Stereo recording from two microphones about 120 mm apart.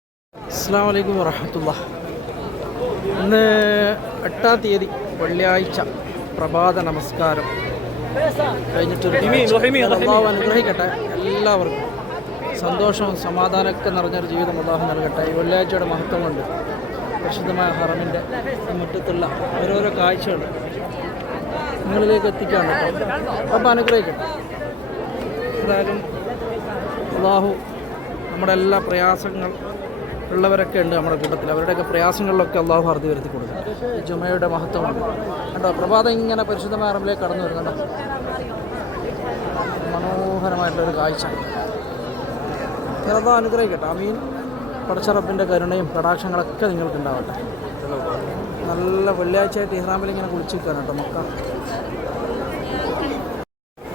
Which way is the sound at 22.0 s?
45° left (ahead or behind).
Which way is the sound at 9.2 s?
5° right (ahead or behind).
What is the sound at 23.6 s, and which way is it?
Speech, 40° left (ahead or behind).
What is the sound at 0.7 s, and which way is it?
Speech, 35° left (ahead or behind).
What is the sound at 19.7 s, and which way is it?
Speech, 55° left (ahead or behind).